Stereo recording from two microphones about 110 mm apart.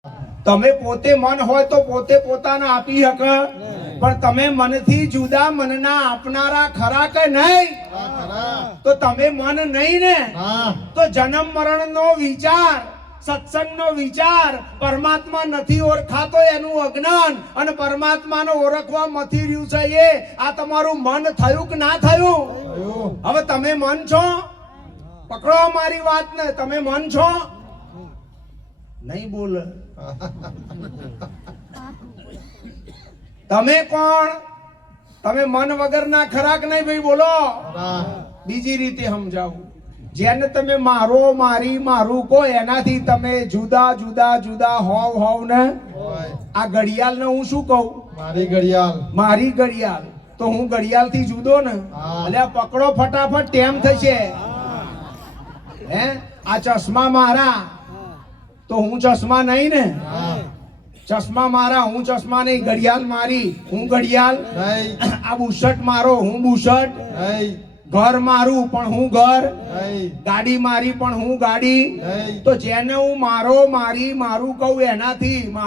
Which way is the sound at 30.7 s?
35° right (ahead or behind).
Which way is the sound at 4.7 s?
45° right (ahead or behind).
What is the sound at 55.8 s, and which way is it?
A man's voice, 50° right (ahead or behind).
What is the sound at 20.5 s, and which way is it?
A man's voice, 25° right (ahead or behind).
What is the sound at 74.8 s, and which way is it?
A man's voice, 45° right (ahead or behind).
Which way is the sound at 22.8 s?
35° right (ahead or behind).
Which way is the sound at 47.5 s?
30° right (ahead or behind).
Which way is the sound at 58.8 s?
45° right (ahead or behind).